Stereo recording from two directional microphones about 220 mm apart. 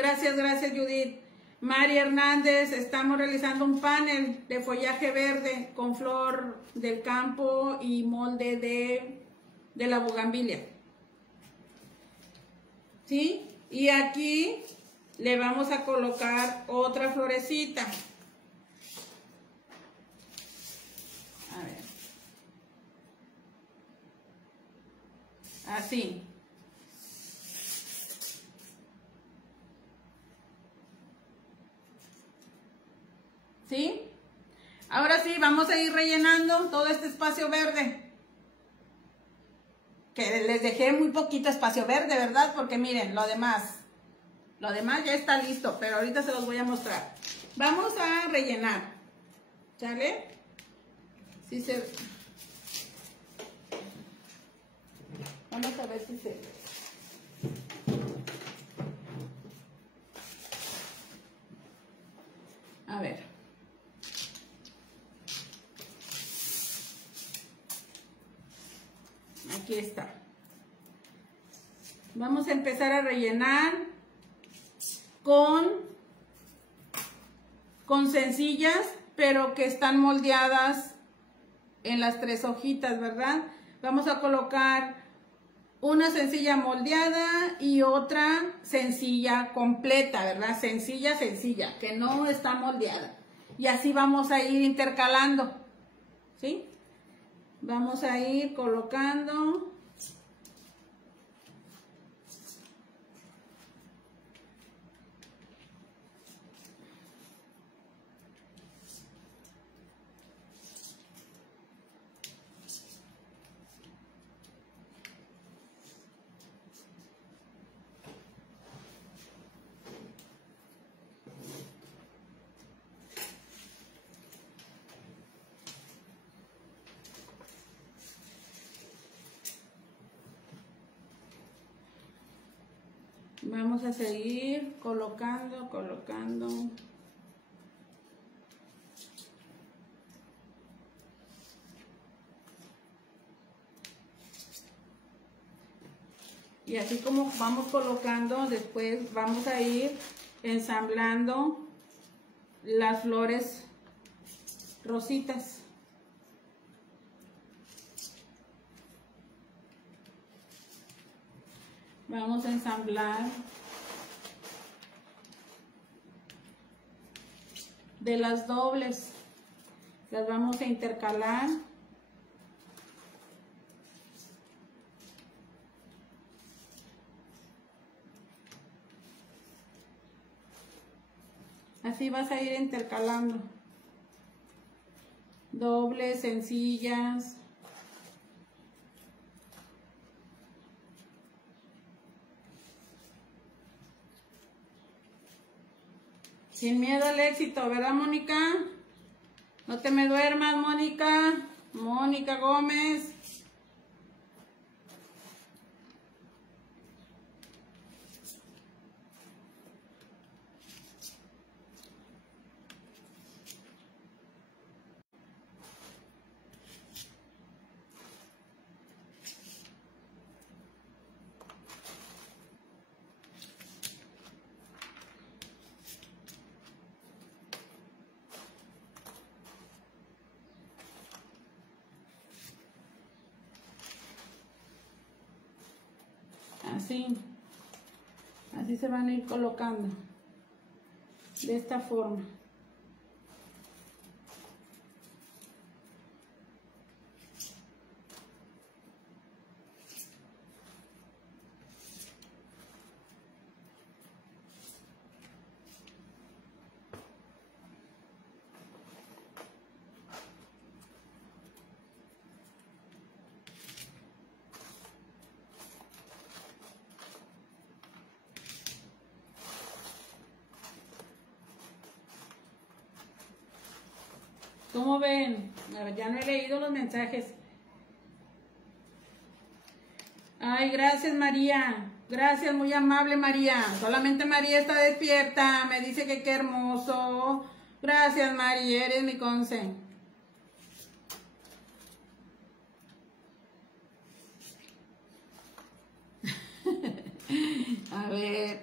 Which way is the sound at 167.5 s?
Centre (ahead or behind).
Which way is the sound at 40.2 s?
Centre (ahead or behind).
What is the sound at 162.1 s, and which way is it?
A woman's voice, centre (ahead or behind).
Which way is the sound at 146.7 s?
5° left (ahead or behind).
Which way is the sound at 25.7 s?
Centre (ahead or behind).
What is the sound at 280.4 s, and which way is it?
Speech, 5° right (ahead or behind).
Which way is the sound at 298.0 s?
Centre (ahead or behind).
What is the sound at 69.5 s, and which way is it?
A woman's voice, centre (ahead or behind).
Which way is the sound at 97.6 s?
Centre (ahead or behind).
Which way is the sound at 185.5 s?
Centre (ahead or behind).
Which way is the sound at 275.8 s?
Centre (ahead or behind).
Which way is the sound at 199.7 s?
Centre (ahead or behind).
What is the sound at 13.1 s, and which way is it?
A man's voice, centre (ahead or behind).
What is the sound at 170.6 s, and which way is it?
A woman's voice, centre (ahead or behind).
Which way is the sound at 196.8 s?
5° right (ahead or behind).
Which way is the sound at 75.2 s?
Centre (ahead or behind).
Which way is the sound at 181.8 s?
Centre (ahead or behind).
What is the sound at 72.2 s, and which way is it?
A woman's voice, centre (ahead or behind).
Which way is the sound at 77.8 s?
Centre (ahead or behind).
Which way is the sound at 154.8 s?
5° right (ahead or behind).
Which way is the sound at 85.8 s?
Centre (ahead or behind).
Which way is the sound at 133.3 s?
Centre (ahead or behind).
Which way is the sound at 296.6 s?
Centre (ahead or behind).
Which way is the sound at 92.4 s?
25° left (ahead or behind).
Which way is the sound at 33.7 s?
Centre (ahead or behind).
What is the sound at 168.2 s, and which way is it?
A woman's voice, 5° right (ahead or behind).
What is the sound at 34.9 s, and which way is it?
A woman's voice, 5° left (ahead or behind).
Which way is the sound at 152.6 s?
Centre (ahead or behind).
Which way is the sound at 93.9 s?
5° left (ahead or behind).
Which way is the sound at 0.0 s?
Centre (ahead or behind).